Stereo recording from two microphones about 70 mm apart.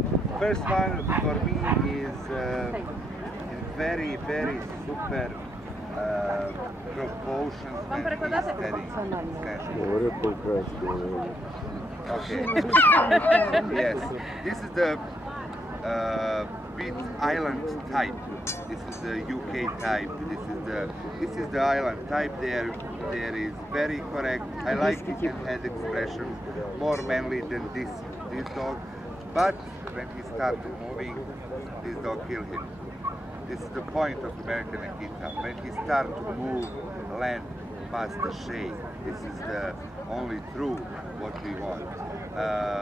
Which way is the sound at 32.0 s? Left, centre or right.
Centre.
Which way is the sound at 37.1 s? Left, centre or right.
Centre.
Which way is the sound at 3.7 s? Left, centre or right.
Centre.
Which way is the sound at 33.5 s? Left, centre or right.
Centre.